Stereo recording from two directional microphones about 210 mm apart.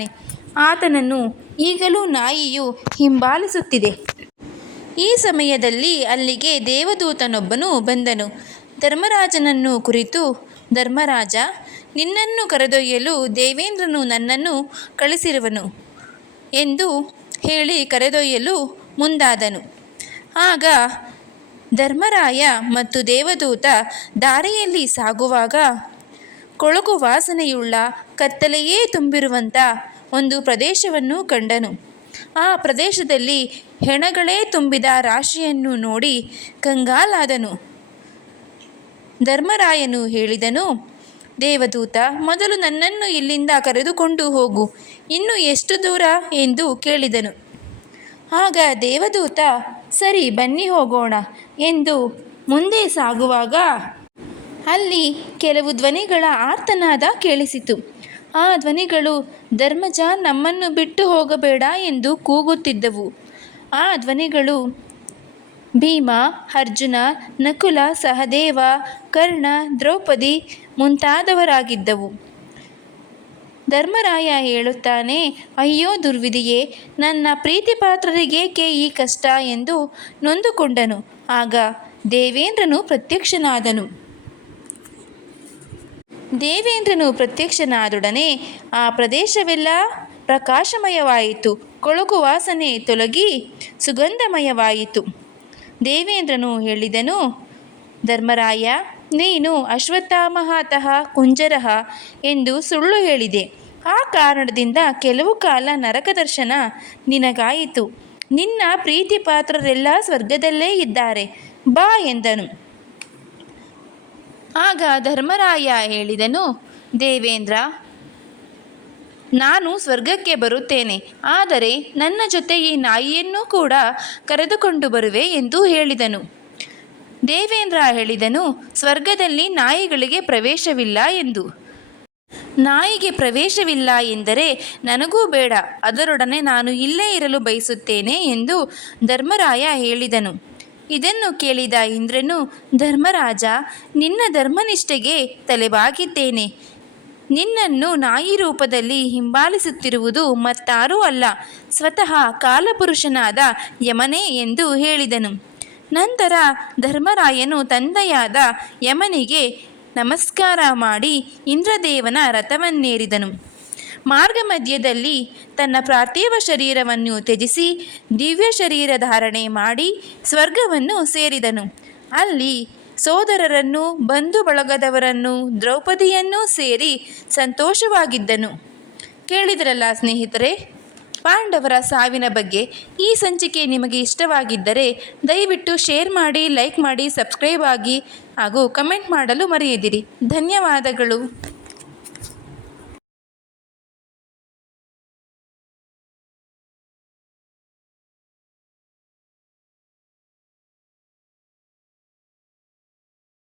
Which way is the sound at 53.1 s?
35° left (ahead or behind).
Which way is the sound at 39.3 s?
30° left (ahead or behind).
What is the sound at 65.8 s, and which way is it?
A woman's voice, 35° left (ahead or behind).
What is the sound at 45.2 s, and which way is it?
A woman's voice, 35° left (ahead or behind).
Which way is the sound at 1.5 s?
25° left (ahead or behind).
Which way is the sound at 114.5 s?
35° left (ahead or behind).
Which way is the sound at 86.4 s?
30° left (ahead or behind).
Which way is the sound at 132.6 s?
35° left (ahead or behind).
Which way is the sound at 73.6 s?
30° left (ahead or behind).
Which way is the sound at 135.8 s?
40° left (ahead or behind).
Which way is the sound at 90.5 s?
35° left (ahead or behind).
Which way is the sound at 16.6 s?
35° left (ahead or behind).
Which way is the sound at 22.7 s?
35° left (ahead or behind).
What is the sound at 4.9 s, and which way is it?
A woman's voice, 30° left (ahead or behind).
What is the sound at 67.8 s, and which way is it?
A woman's voice, 30° left (ahead or behind).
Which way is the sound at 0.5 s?
10° left (ahead or behind).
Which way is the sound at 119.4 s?
40° left (ahead or behind).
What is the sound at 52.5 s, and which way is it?
A woman's voice, 15° left (ahead or behind).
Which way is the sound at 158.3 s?
45° left (ahead or behind).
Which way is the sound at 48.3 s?
30° left (ahead or behind).